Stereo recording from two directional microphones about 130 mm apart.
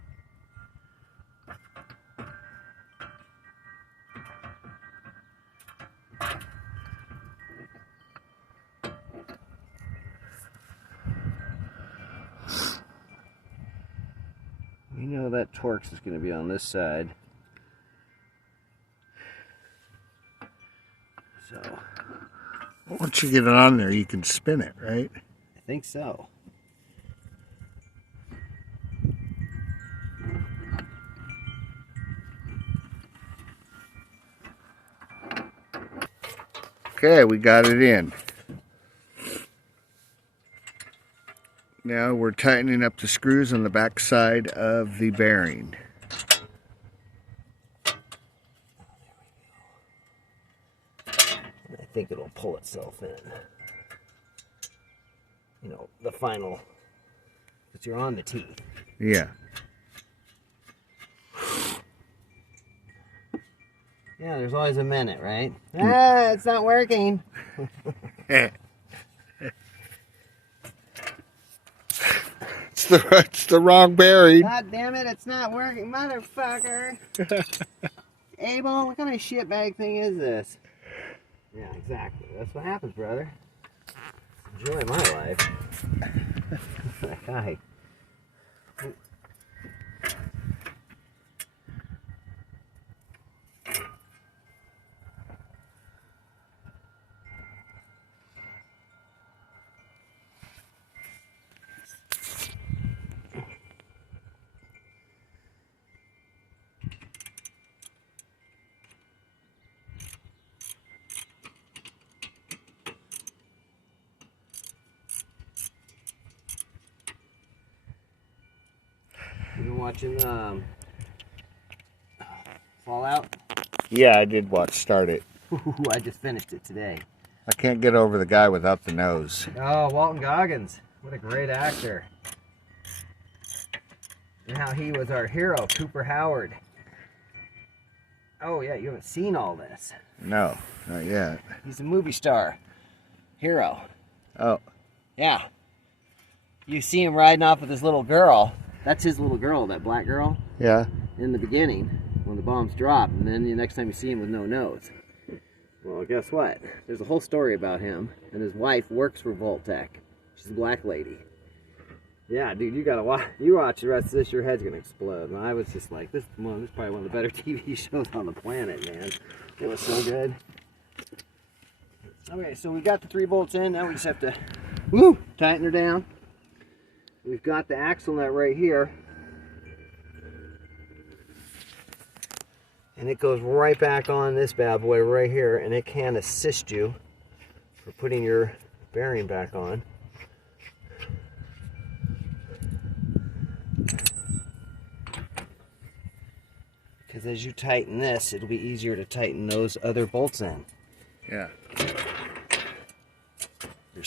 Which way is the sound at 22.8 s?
25° left (ahead or behind).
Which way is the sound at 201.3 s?
Centre (ahead or behind).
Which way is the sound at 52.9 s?
25° left (ahead or behind).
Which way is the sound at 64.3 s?
25° left (ahead or behind).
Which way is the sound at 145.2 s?
55° left (ahead or behind).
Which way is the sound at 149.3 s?
30° left (ahead or behind).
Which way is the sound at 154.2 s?
20° left (ahead or behind).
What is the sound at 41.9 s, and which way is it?
Speech, centre (ahead or behind).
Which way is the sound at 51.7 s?
25° left (ahead or behind).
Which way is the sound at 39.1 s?
15° left (ahead or behind).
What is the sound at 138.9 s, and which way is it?
Speech, 10° right (ahead or behind).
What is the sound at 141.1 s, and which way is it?
Speech, centre (ahead or behind).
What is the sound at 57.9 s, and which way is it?
Speech, 30° left (ahead or behind).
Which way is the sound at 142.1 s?
45° left (ahead or behind).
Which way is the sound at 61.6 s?
5° left (ahead or behind).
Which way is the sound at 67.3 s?
10° right (ahead or behind).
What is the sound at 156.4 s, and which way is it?
Speech, 25° left (ahead or behind).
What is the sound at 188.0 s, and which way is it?
Speech, 15° left (ahead or behind).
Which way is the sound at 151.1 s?
35° left (ahead or behind).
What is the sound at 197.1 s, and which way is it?
Speech, 40° left (ahead or behind).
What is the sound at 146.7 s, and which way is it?
Speech, 60° left (ahead or behind).